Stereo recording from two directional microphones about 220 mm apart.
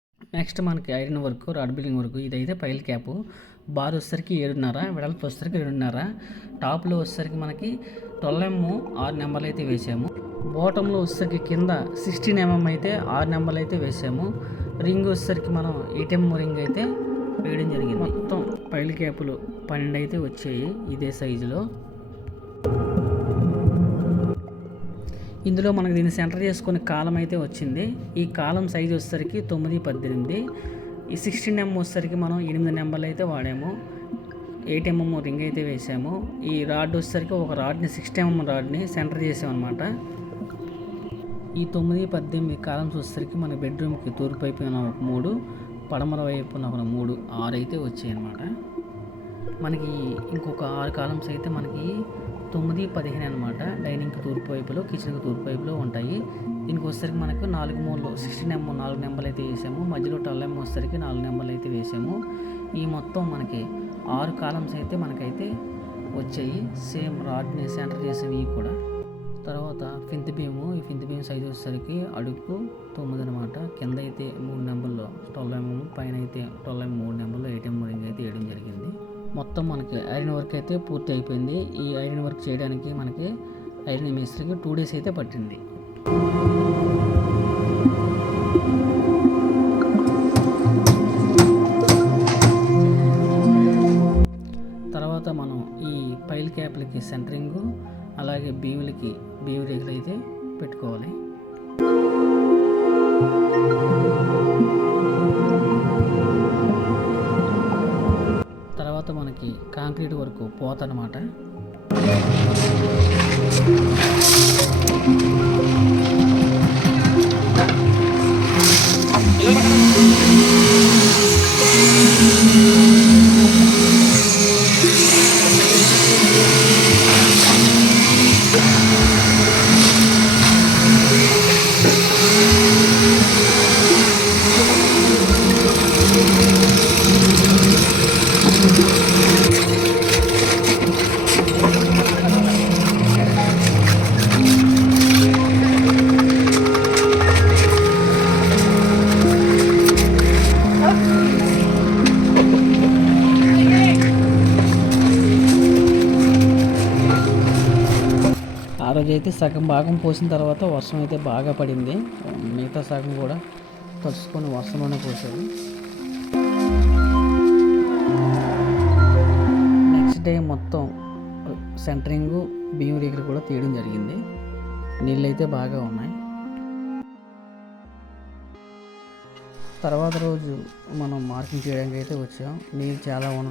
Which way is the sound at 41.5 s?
10° left (ahead or behind).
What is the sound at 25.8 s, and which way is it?
Speech, centre (ahead or behind).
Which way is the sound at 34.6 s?
10° left (ahead or behind).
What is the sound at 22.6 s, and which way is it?
Throbbing, centre (ahead or behind).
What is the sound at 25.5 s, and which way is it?
Speech, 15° left (ahead or behind).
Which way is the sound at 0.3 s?
15° left (ahead or behind).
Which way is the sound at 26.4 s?
10° left (ahead or behind).